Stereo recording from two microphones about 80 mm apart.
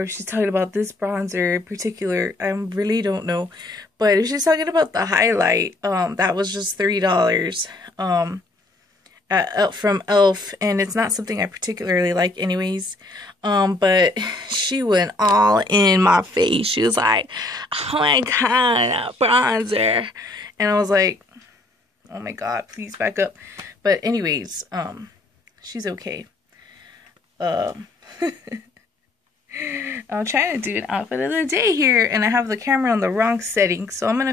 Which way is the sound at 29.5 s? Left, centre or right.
Right.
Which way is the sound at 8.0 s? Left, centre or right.
Right.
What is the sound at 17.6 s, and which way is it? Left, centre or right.
Speech, right.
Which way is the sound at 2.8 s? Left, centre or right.
Right.